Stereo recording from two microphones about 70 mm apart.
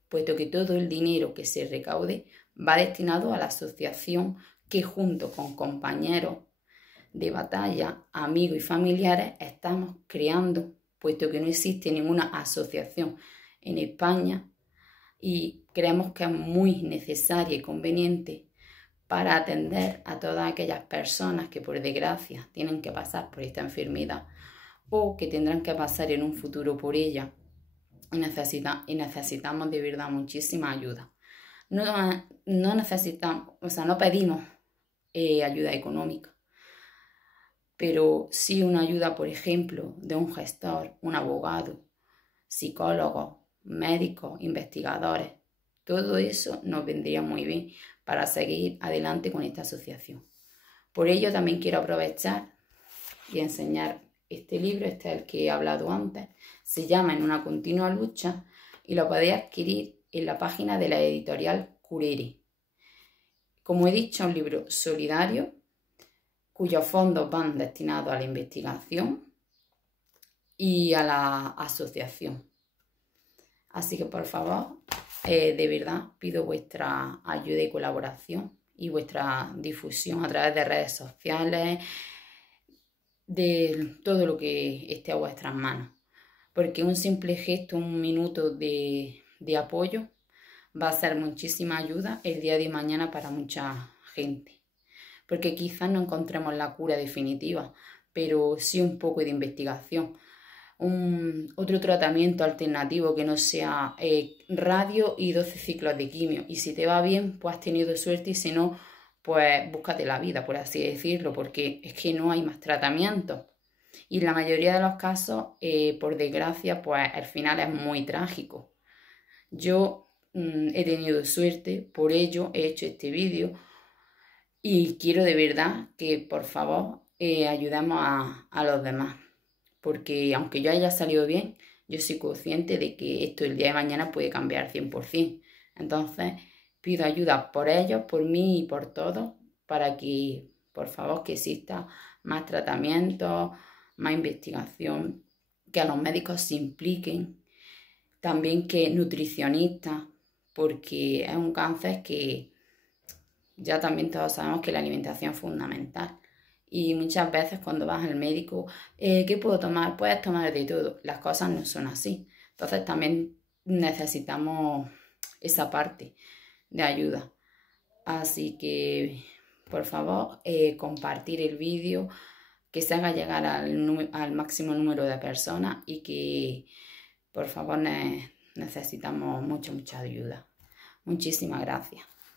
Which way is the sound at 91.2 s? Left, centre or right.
Right.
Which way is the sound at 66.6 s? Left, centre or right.
Right.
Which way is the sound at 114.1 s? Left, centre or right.
Right.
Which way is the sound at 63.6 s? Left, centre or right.
Right.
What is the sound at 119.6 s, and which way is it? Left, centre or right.
Speech, right.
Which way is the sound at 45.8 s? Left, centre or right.
Right.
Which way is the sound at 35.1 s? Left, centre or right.
Right.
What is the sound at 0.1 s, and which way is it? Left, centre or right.
A woman's voice, right.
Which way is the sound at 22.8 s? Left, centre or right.
Right.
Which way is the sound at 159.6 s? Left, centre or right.
Right.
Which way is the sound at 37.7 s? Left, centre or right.
Right.